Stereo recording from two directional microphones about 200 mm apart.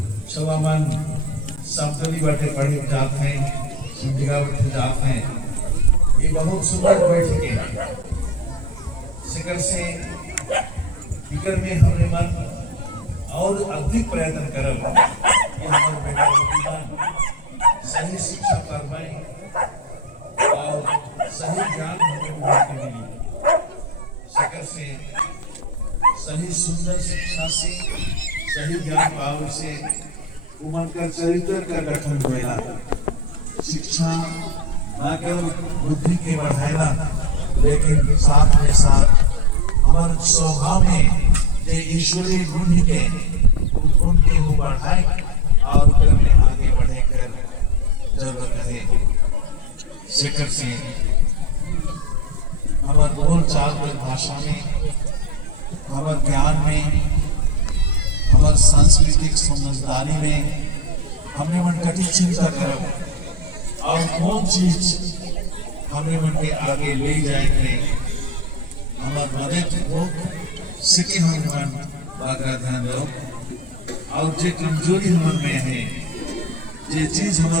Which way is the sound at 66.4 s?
40° right (ahead or behind).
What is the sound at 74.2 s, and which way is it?
A man's voice, 55° right (ahead or behind).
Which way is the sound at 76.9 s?
65° right (ahead or behind).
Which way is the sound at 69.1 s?
45° right (ahead or behind).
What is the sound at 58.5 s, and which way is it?
A man's voice, 20° right (ahead or behind).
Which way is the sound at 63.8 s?
40° right (ahead or behind).